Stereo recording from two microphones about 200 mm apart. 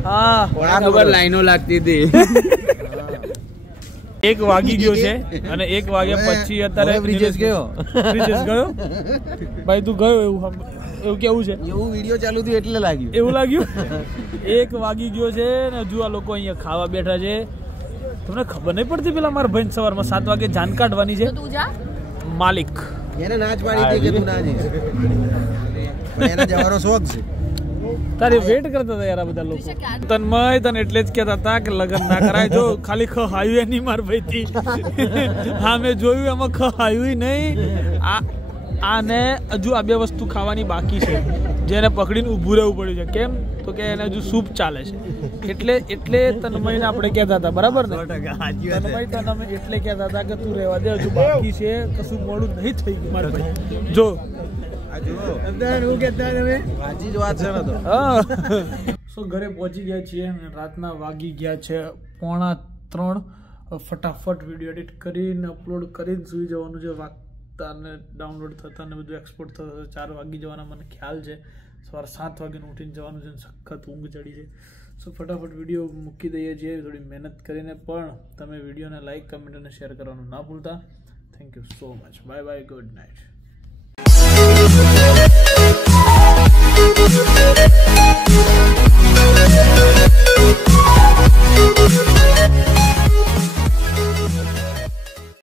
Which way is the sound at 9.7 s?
25° right (ahead or behind).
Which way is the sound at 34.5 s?
20° right (ahead or behind).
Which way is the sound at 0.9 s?
50° left (ahead or behind).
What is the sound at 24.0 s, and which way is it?
A man's voice, 55° right (ahead or behind).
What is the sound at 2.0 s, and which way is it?
Speech, 10° left (ahead or behind).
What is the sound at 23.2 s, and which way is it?
Speech, 55° right (ahead or behind).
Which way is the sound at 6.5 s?
10° right (ahead or behind).